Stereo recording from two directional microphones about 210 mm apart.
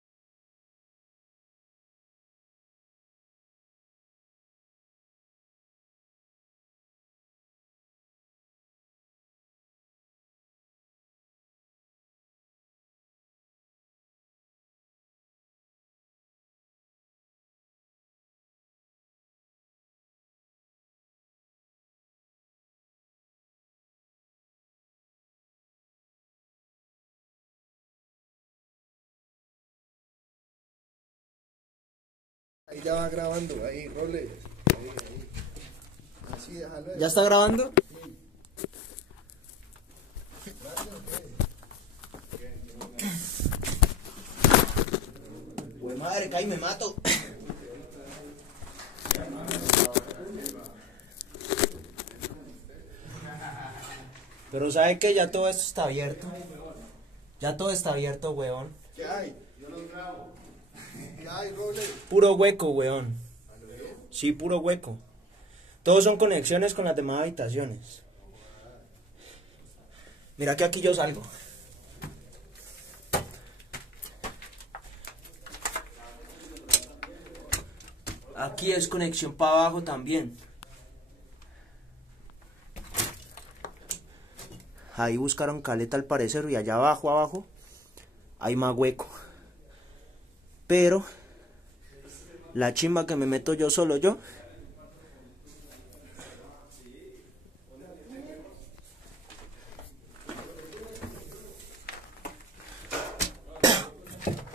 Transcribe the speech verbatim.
Ahí ya va grabando, ahí, role. Ahí, ahí. Así, déjalo ahí. ¿Ya está grabando? Sí. Pues madre, caí, me mato. Pero ¿sabe qué? Ya todo esto está abierto. Ya todo está abierto, weón. ¿Qué hay? Yo lo grabo. Puro hueco, weón. Sí, puro hueco. Todos son conexiones con las demás habitaciones. Mira que aquí yo salgo. Aquí es conexión para abajo también. Ahí buscaron caleta al parecer y allá abajo, abajo, hay más hueco. Pero la chimba que me meto yo solo yo.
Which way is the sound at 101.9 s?
45° left (ahead or behind).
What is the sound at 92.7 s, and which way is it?
Speech, 10° right (ahead or behind).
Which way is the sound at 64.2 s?
25° right (ahead or behind).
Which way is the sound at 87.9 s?
10° right (ahead or behind).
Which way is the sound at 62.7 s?
25° right (ahead or behind).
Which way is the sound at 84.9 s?
Centre (ahead or behind).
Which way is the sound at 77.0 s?
50° left (ahead or behind).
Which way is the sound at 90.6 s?
15° right (ahead or behind).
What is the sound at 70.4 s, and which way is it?
A man's voice, 15° right (ahead or behind).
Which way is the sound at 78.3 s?
10° left (ahead or behind).